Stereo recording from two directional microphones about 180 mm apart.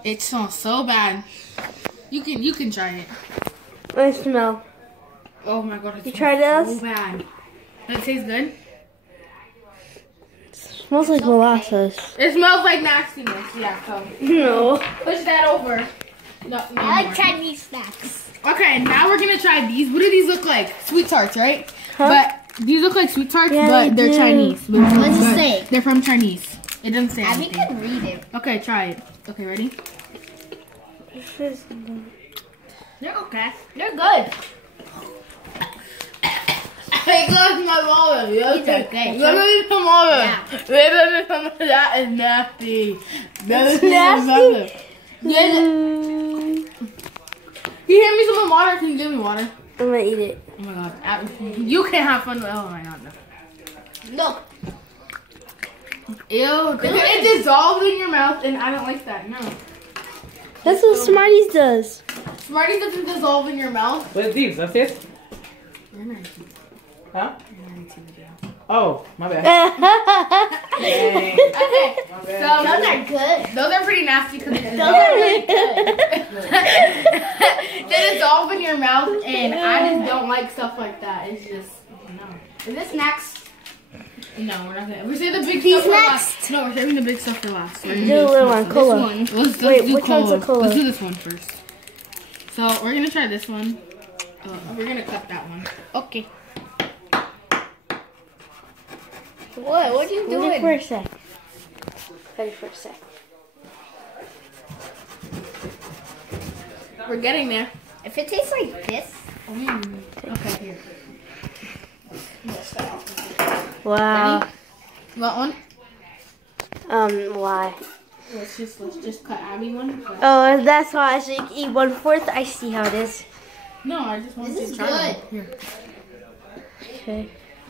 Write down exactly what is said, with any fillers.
It smells so bad. You can you can try it. I smell. Oh my god, it you tried this? So bad. Does it taste good? It smells like molasses. It smells like nastiness, yeah, so. No. Push that over. No, no I like Chinese snacks. Okay, now we're gonna try these. What do these look like? Sweet tarts, right? Huh? But these look like sweet tarts, yeah, but they they're do. Chinese. What does it say? They're from Chinese. It doesn't say anything. I think I can read it. Okay, try it. Okay, ready? They're okay. They're good. I got my wallet. Okay. okay. Let me some more. Yeah. Maybe some of that is nasty. That's nasty? Yeah. Mm. Can you hand me some water? Can you give me water? I'm gonna eat it. Oh my god. You can't have fun with oh my god. No. Ew. It dissolved in your mouth and I don't like that. No. That's what Smarties does. Smarties doesn't dissolve in your mouth. What is these? What's this? Huh? Oh, my bad. Okay, my bad. So those are good. Those are pretty nasty because those are really good. They dissolve in your mouth, and I just don't like stuff like that. It's just no. Is this next? No, we're not gonna. We say the big These stuff next. for last. No, we're saving the big stuff for last. We're do the little one, cola. One. Let's, let's Wait, do which cola. one's a cola? Let's do this one first. So we're gonna try this one. Uh, we're gonna cut that one. Okay. What? What are you doing? Hold it for a sec. Hold it for a sec. We're getting there. If it tastes like this. Mm. Okay, here. Wow. Ready? You want one? Um, why? Let's just let's just cut Abby one. Oh, that's why I should eat one fourth. I see how it is. No, I just want to try it. Here. Okay.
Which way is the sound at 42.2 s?
25° left (ahead or behind).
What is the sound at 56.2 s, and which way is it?
A woman's voice, 20° left (ahead or behind).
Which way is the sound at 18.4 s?
45° left (ahead or behind).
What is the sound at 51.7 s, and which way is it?
A woman's voice, 5° left (ahead or behind).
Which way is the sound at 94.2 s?
15° right (ahead or behind).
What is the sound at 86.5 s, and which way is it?
Speech, 45° left (ahead or behind).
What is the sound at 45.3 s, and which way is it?
A woman's voice, 20° left (ahead or behind).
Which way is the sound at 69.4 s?
10° right (ahead or behind).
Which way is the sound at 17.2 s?
55° right (ahead or behind).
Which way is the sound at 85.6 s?
50° right (ahead or behind).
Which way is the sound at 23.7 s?
25° left (ahead or behind).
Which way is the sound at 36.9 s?
45° left (ahead or behind).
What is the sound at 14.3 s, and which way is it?
Speech, 10° right (ahead or behind).